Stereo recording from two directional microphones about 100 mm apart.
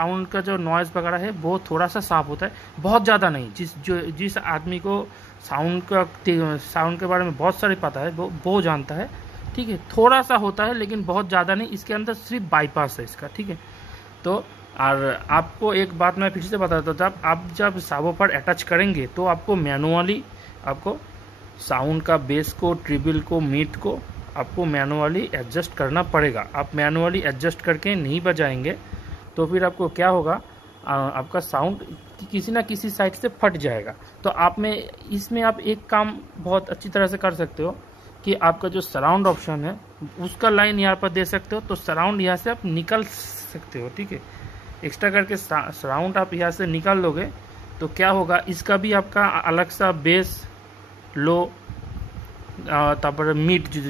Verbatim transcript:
Sound का जो noise वगैरह है वो थोड़ा सा साफ होता है, बहुत ज़्यादा नहीं। जिस जो जिस आदमी को साउंड का साउंड के बारे में बहुत सारे पता है वो वो जानता है, ठीक है। थोड़ा सा होता है लेकिन बहुत ज़्यादा नहीं। इसके अंदर सिर्फ बाईपास है इसका, ठीक है। तो और आपको एक बात मैं फिर से बताता था, आप जब साबवूफर अटैच करेंगे तो आपको मैनुअली आपको साउंड का बेस को, ट्रिबल को, मिड को आपको मैनुअली एडजस्ट करना पड़ेगा। आप मैनुअली एडजस्ट करके नहीं बजाएंगे तो फिर आपको क्या होगा, आपका साउंड किसी ना किसी साइड से फट जाएगा। तो आप में इसमें आप एक काम बहुत अच्छी तरह से कर सकते हो कि आपका जो सराउंड ऑप्शन है उसका लाइन यहाँ पर दे सकते हो, तो सराउंड यहाँ से आप निकल सकते हो, ठीक है। एक्स्ट्रा करके सराउंड आप यहाँ से निकाल लोगे तो क्या होगा, इसका भी आपका अलग सा बेस, लो, तापर मिड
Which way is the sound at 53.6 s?
25° left (ahead or behind).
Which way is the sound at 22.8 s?
40° left (ahead or behind).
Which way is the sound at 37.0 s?
45° left (ahead or behind).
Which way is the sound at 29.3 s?
20° left (ahead or behind).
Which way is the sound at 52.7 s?
50° left (ahead or behind).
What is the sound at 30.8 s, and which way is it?
Speech, 45° left (ahead or behind).